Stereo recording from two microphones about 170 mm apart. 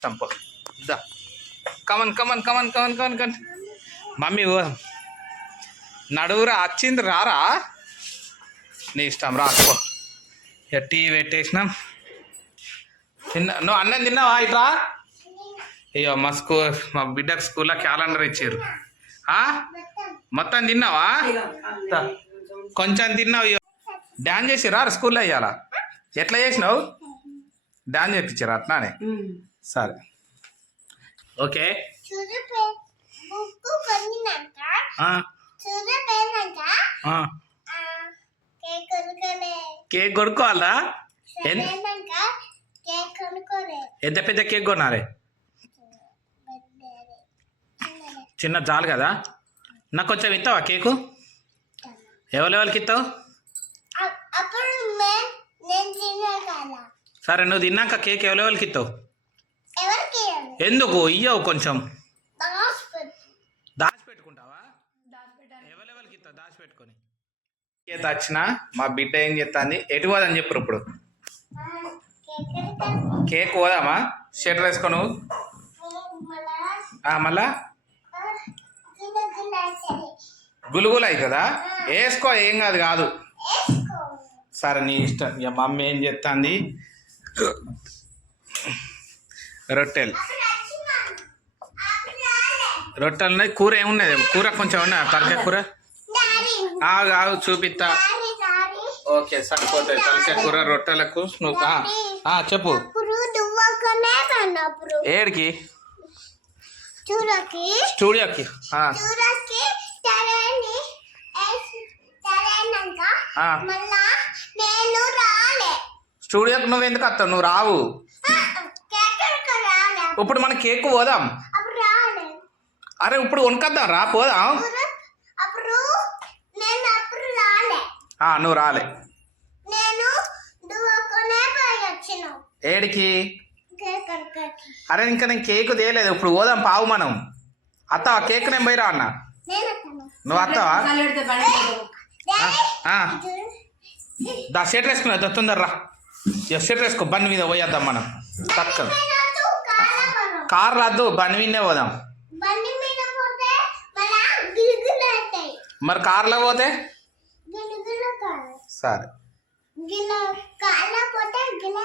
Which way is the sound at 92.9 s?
5° left (ahead or behind).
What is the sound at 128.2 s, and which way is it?
A woman's voice, 10° left (ahead or behind).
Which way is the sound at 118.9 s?
30° left (ahead or behind).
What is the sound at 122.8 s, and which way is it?
A woman's voice, 15° left (ahead or behind).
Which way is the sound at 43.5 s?
15° left (ahead or behind).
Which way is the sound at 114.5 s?
30° left (ahead or behind).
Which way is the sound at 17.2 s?
15° left (ahead or behind).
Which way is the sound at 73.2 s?
10° left (ahead or behind).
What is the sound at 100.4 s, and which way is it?
A child's voice, 5° left (ahead or behind).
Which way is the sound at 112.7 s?
25° left (ahead or behind).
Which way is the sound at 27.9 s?
10° left (ahead or behind).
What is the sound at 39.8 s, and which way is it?
A child's voice, 15° left (ahead or behind).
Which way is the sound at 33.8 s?
15° left (ahead or behind).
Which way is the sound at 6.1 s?
10° left (ahead or behind).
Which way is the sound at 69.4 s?
10° left (ahead or behind).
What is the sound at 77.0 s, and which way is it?
Speech, 10° left (ahead or behind).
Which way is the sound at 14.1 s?
25° left (ahead or behind).